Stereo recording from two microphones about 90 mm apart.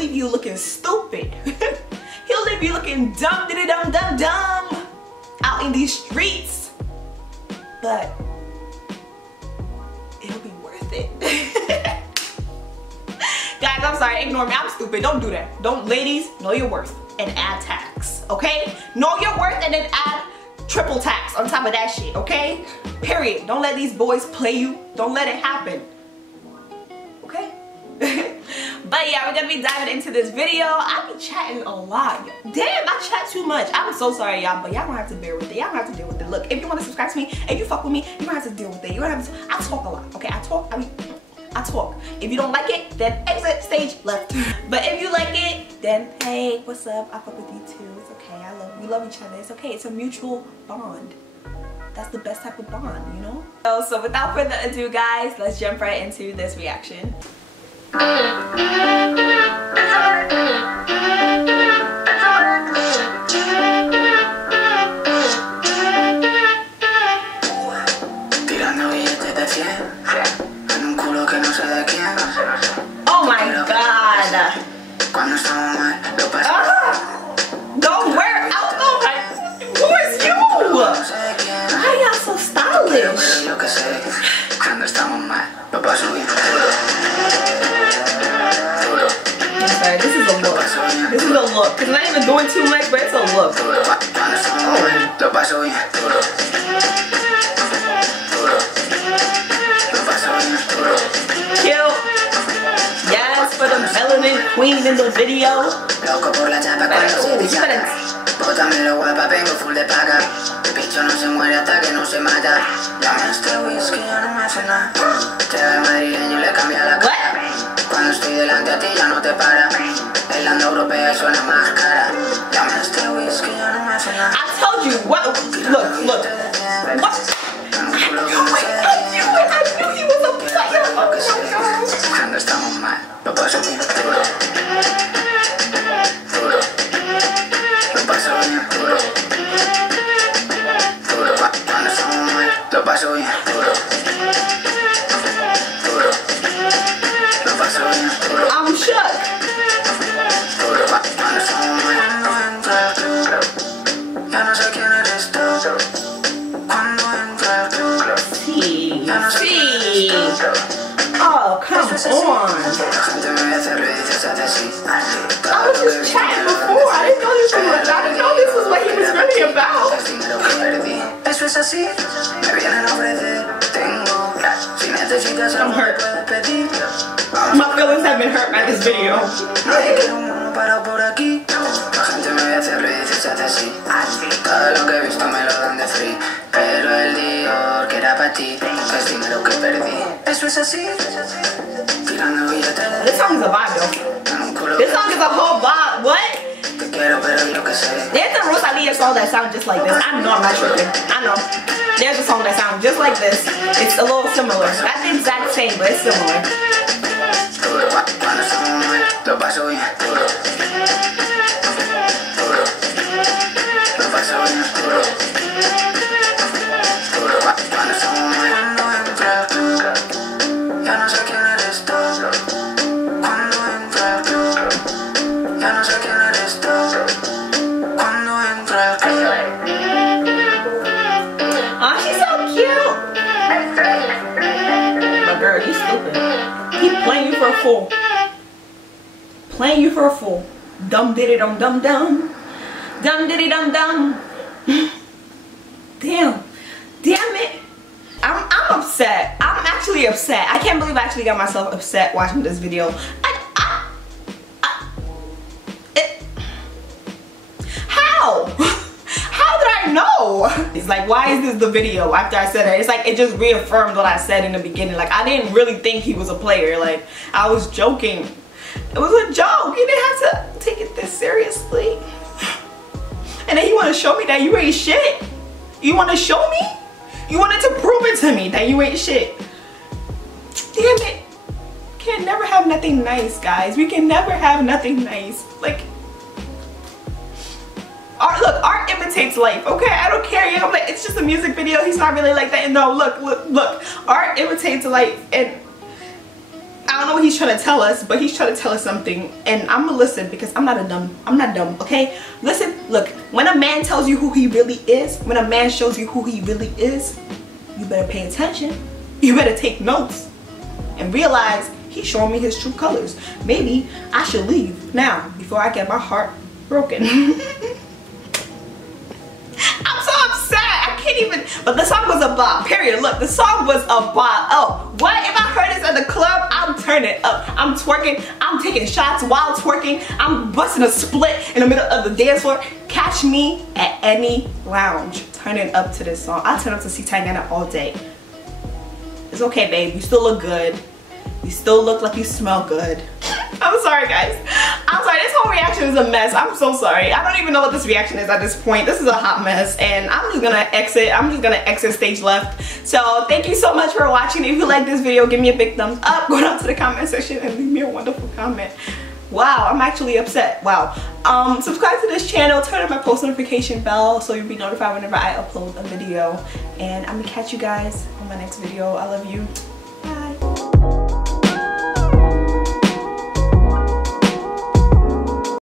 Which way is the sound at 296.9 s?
5° right (ahead or behind).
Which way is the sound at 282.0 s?
5° right (ahead or behind).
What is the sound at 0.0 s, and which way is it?
A woman's voice, centre (ahead or behind).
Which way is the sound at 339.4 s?
Centre (ahead or behind).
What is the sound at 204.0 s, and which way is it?
Speech, 5° right (ahead or behind).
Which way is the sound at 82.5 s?
10° right (ahead or behind).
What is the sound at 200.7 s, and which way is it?
Speech, centre (ahead or behind).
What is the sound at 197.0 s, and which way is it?
Speech, centre (ahead or behind).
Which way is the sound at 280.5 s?
5° right (ahead or behind).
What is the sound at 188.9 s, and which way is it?
Speech, centre (ahead or behind).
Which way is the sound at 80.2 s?
15° right (ahead or behind).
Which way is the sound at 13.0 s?
Centre (ahead or behind).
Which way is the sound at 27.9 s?
5° right (ahead or behind).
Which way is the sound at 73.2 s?
10° right (ahead or behind).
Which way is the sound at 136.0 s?
Centre (ahead or behind).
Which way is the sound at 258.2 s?
Centre (ahead or behind).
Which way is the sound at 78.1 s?
15° right (ahead or behind).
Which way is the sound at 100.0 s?
Centre (ahead or behind).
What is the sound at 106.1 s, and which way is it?
Speech, centre (ahead or behind).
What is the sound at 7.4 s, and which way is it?
Music, centre (ahead or behind).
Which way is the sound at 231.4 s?
10° right (ahead or behind).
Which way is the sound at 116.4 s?
Centre (ahead or behind).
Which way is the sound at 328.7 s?
5° right (ahead or behind).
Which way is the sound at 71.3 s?
Centre (ahead or behind).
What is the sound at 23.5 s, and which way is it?
A woman's voice, centre (ahead or behind).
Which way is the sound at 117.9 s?
Centre (ahead or behind).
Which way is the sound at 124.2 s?
5° right (ahead or behind).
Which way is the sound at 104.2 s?
10° right (ahead or behind).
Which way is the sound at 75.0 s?
Centre (ahead or behind).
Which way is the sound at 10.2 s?
Centre (ahead or behind).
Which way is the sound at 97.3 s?
Centre (ahead or behind).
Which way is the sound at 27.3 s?
Centre (ahead or behind).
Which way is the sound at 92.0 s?
Centre (ahead or behind).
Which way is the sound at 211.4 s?
Centre (ahead or behind).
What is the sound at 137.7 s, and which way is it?
Music, centre (ahead or behind).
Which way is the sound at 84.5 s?
Centre (ahead or behind).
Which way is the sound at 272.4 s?
5° right (ahead or behind).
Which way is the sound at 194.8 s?
15° right (ahead or behind).